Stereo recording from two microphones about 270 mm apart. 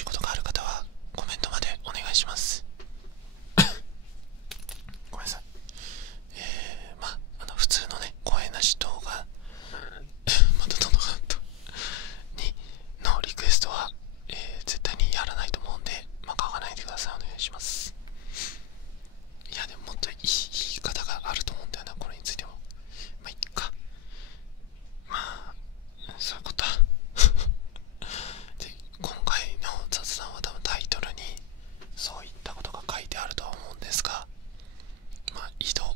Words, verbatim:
ことがある方はコメントまでお願いしますごめんなさい。えー、まああの普通のね声なし動画またどのハントにのリクエストは、えー、絶対にやらないと思うんで、まあ書かないでください。お願いします。いやでももっといい言い方があると思うんだよな、これについても。まあいっか、まあそういうことで、今回の雑談は多分タイトルにそういったことが書いてあるとは思うんですが、まあ移動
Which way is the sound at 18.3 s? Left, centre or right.
Left.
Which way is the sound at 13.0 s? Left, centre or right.
Left.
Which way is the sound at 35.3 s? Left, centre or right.
Right.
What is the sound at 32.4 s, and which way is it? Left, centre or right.
Whispering, centre.